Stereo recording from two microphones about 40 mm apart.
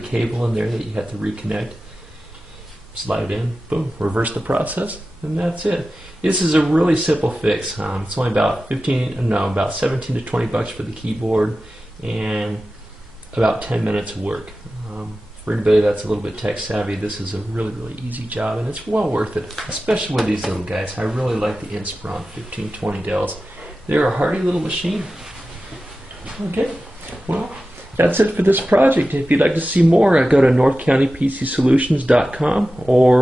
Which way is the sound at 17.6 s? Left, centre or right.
Right.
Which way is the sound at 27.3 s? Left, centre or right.
Right.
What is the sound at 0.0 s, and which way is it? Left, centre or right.
Speech, centre.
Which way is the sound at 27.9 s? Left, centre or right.
Right.